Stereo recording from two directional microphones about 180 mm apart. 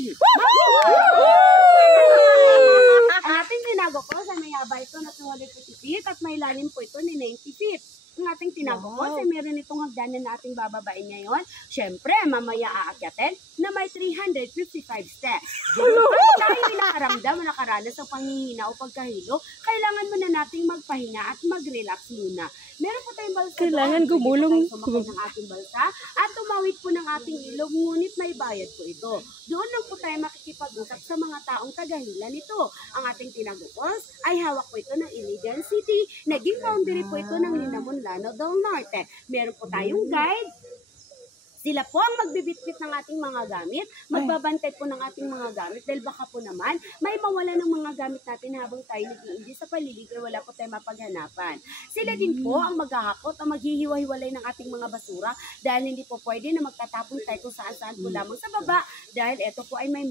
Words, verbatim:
Ang ating tinago po sa may haba ito na two hundred fifty feet at may lalim po ito ni ninety feet. Ang ating tinago po, kasi meron itong hagdanan na ating bababain ngayon. Siyempre, mamaya aakyatin na may three hundred fifty-five steps. Pag tayo inaramdam o nakaranas ng panghihina o pagkahilo, kailangan muna nating magpahinga at mag-relax muna. Meron po tayong balsa. Kailangan gumulong. Sumakay ng ating balsa at tumawid po ng ating ilog, ngunit may bayad po ito. Doon lang po tayo makikipag-usap sa mga taong tagahila nito. Ang ating tinago po ay hawak po ito ng Iligan City. Naging boundary po ito ng Linamon, Lanao del Norte. Meron po tayong guide. Sila po ang magbibitbit ng ating mga gamit, magbabantay po ng ating mga gamit dahil baka po naman may mawala ng mga gamit natin habang tayo nag-iindi sa palilig ay wala po tayo mapaghanapan. Sila din po ang maghahakot o maghihiwa-hiwalay ng ating mga basura dahil hindi po pwede na magtatapon tayo kung saan-saan po lamang sa baba dahil ito po ay may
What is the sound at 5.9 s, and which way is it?
Speech, 15° right (ahead or behind).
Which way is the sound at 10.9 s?
10° right (ahead or behind).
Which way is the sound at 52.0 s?
10° right (ahead or behind).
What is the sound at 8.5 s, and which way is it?
Speech, 15° right (ahead or behind).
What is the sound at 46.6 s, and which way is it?
Speech, 10° right (ahead or behind).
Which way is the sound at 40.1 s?
10° right (ahead or behind).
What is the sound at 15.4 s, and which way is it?
Speech, 35° right (ahead or behind).